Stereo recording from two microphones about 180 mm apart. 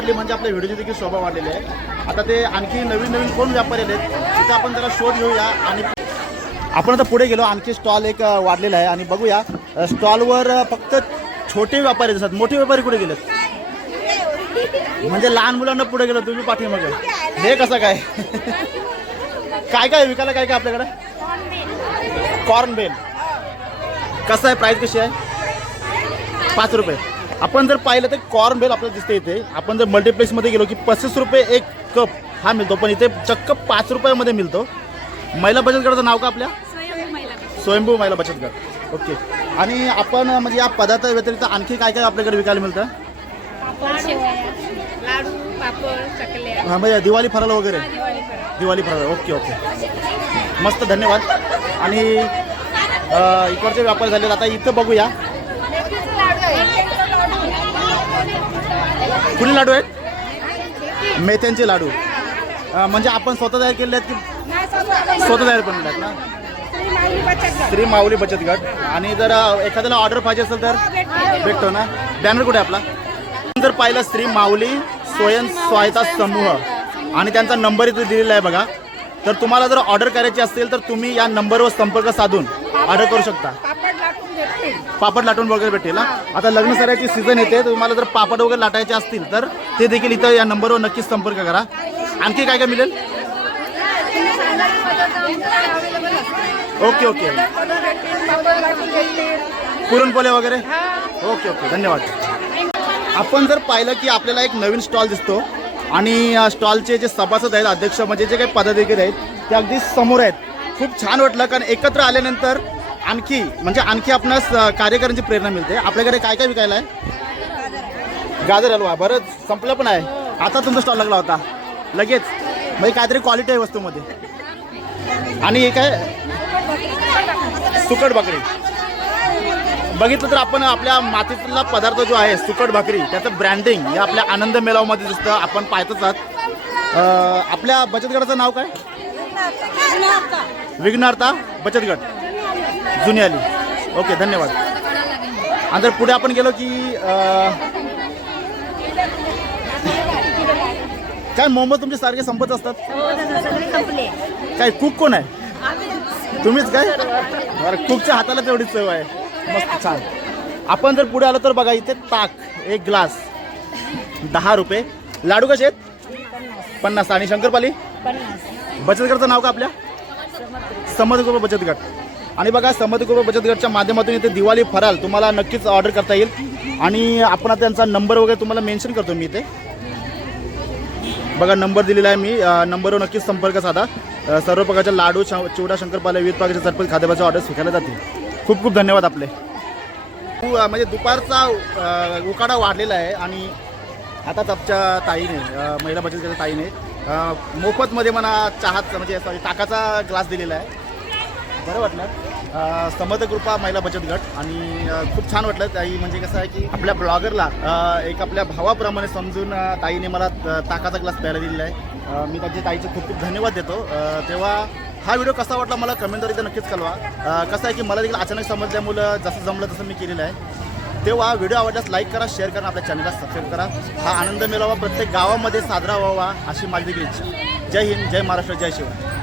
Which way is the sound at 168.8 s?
15° right (ahead or behind).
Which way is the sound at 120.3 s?
15° right (ahead or behind).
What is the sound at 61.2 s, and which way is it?
A man's voice, 20° right (ahead or behind).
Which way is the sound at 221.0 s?
Centre (ahead or behind).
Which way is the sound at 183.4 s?
Centre (ahead or behind).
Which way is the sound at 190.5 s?
5° right (ahead or behind).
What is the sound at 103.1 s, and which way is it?
Speech, 10° right (ahead or behind).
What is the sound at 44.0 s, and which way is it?
Speech, 35° right (ahead or behind).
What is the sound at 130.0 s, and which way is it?
Speech, 5° right (ahead or behind).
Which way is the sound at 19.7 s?
5° right (ahead or behind).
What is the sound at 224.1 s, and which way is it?
Speech, centre (ahead or behind).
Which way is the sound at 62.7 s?
25° right (ahead or behind).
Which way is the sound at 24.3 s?
Centre (ahead or behind).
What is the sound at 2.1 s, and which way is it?
A man's voice, 10° right (ahead or behind).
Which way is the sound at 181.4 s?
Centre (ahead or behind).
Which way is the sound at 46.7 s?
20° right (ahead or behind).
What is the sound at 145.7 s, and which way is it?
Speech, 5° right (ahead or behind).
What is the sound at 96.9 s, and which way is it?
Speech, 50° right (ahead or behind).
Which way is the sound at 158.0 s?
10° right (ahead or behind).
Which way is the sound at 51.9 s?
10° right (ahead or behind).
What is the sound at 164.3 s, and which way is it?
A man's voice, 5° right (ahead or behind).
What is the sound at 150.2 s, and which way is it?
Chatter, 55° left (ahead or behind).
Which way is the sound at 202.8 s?
Centre (ahead or behind).